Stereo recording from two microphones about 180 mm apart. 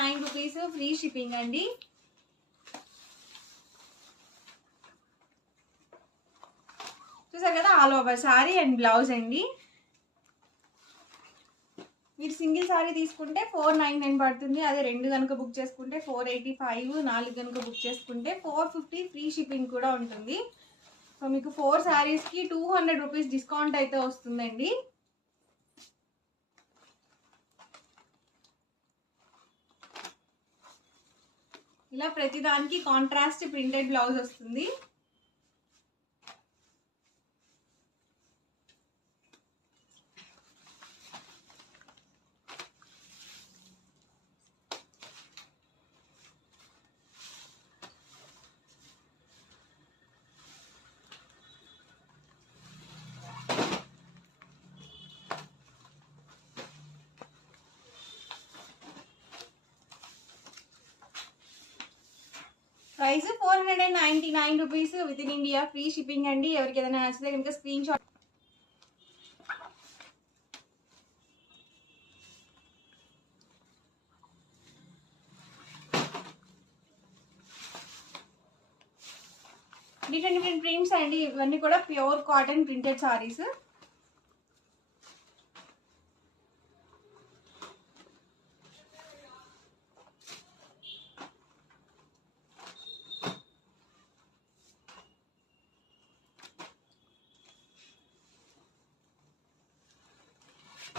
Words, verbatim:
Nine rupees free shipping అండి. చూసారు కదా all over sorry and blouse అండి. మీరు సింగిల్ సారీ తీసుకుంటే ఫోర్ నైన్ నైన్ పడుతుంది. అదే రెండు కనుక బుక్ చేసుకుంటే ఫోర్ ఎయిటీ ఫైవ్ నాలుగు కనుక బుక్ చేసుకుంటే ఫోర్ ఫిఫ్టీ ఫ్రీ షిప్పింగ్ కూడా ఉంటుంది. సో మీకు ఫోర్ శారీస్కి టూ హండ్రెడ్ రూపీస్ డిస్కౌంట్ అయితే వస్తుందండి. ఇలా ప్రతిదానికి కాంట్రాస్ట్ ప్రింటెడ్ బ్లౌజ్ వస్తుంది. Price four hundred and ninety nine rupees with in India free shipping అండి. ఎవరికి ఏదైనా నచ్చితే కనుక screen shot different different prints అండి. ఇవన్నీ కూడా ప్యూర్ కాటన్ ప్రింటెడ్ సారీస్.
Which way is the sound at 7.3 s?
30° right (ahead or behind).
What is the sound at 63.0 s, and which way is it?
A woman's voice, 20° right (ahead or behind).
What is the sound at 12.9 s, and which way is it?
A woman's voice, 30° right (ahead or behind).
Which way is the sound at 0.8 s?
30° right (ahead or behind).